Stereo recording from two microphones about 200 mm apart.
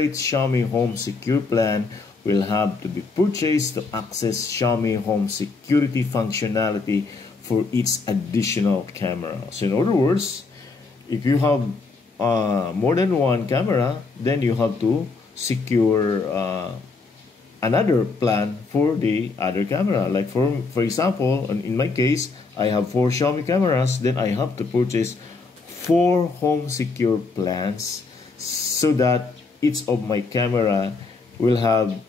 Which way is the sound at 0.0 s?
15° left (ahead or behind).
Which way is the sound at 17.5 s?
15° left (ahead or behind).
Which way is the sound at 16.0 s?
15° left (ahead or behind).